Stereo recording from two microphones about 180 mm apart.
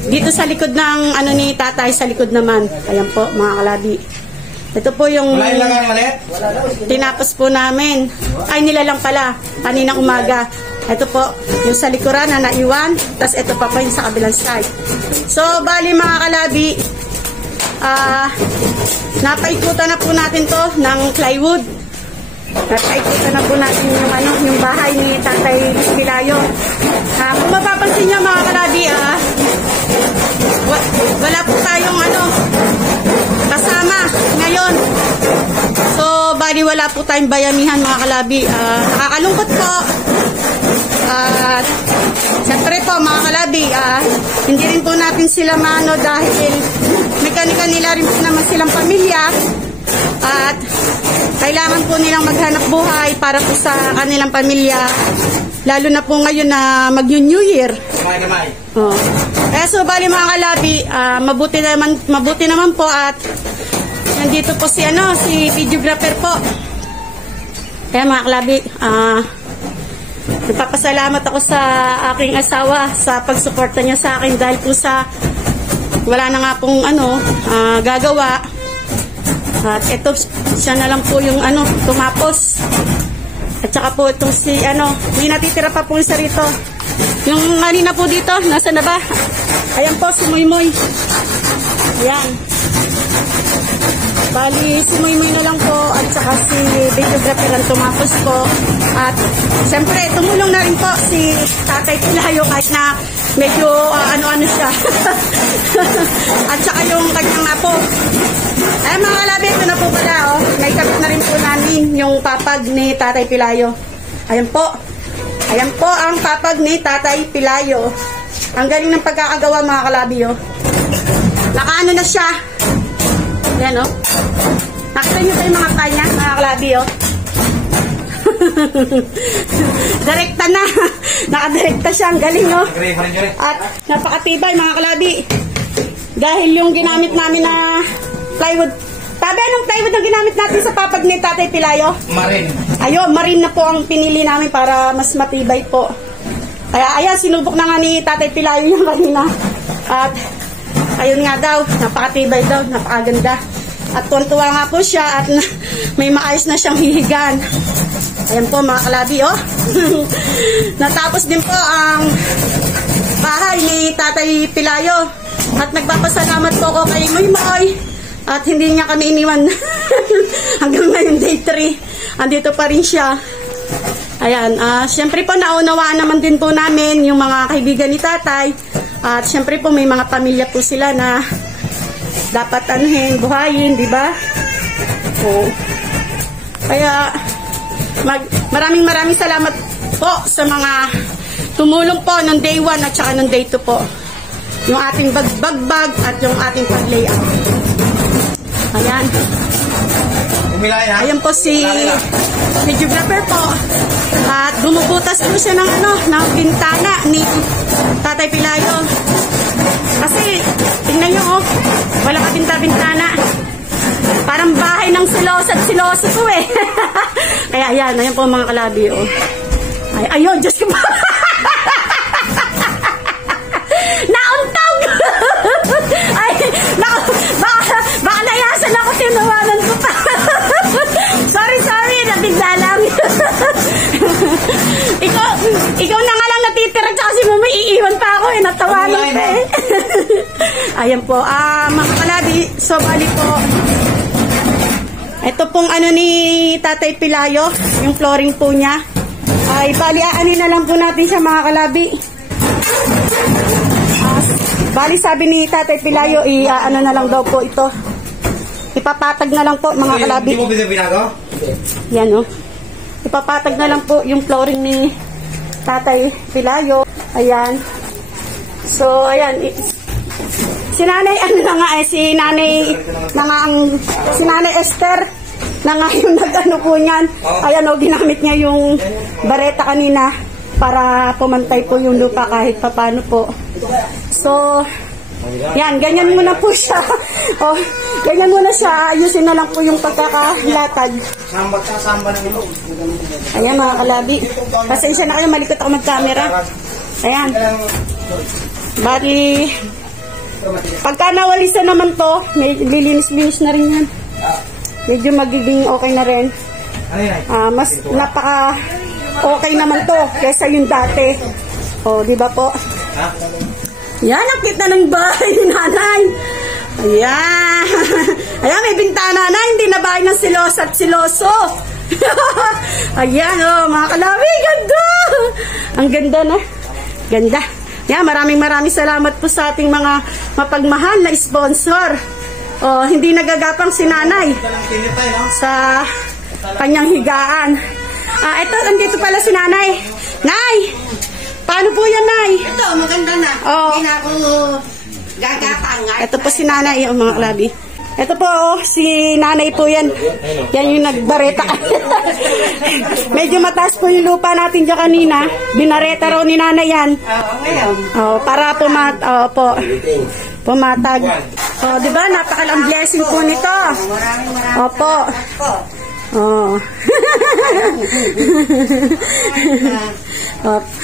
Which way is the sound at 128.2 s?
5° right (ahead or behind).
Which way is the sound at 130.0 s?
Centre (ahead or behind).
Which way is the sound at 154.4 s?
Centre (ahead or behind).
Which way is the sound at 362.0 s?
25° right (ahead or behind).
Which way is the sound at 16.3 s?
10° right (ahead or behind).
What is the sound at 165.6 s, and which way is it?
A woman's voice, 5° right (ahead or behind).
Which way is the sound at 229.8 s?
Centre (ahead or behind).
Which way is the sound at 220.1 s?
10° right (ahead or behind).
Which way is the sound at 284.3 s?
15° right (ahead or behind).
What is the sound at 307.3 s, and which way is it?
A woman's voice, 15° right (ahead or behind).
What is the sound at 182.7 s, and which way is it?
A woman's voice, 10° right (ahead or behind).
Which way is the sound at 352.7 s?
10° right (ahead or behind).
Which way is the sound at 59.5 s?
Centre (ahead or behind).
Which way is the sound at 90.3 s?
35° right (ahead or behind).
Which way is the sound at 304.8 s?
15° right (ahead or behind).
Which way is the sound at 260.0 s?
Centre (ahead or behind).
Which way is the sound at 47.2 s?
Centre (ahead or behind).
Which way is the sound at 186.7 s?
10° right (ahead or behind).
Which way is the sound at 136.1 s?
30° right (ahead or behind).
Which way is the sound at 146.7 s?
Centre (ahead or behind).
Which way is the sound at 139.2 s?
10° right (ahead or behind).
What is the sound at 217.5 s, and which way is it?
A woman's voice, 10° right (ahead or behind).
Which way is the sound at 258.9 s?
Centre (ahead or behind).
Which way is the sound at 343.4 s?
5° left (ahead or behind).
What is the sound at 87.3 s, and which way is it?
A woman's voice, centre (ahead or behind).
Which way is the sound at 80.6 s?
Centre (ahead or behind).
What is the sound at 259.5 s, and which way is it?
A woman's voice, 15° right (ahead or behind).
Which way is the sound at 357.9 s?
Centre (ahead or behind).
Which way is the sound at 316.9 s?
Centre (ahead or behind).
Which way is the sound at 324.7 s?
Centre (ahead or behind).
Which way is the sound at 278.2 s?
15° right (ahead or behind).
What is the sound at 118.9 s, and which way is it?
A woman's voice, centre (ahead or behind).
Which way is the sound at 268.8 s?
15° right (ahead or behind).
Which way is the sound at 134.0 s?
30° right (ahead or behind).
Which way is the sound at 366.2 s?
15° right (ahead or behind).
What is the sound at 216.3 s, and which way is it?
Chuckle, 5° right (ahead or behind).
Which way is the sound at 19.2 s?
Centre (ahead or behind).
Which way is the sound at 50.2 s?
Centre (ahead or behind).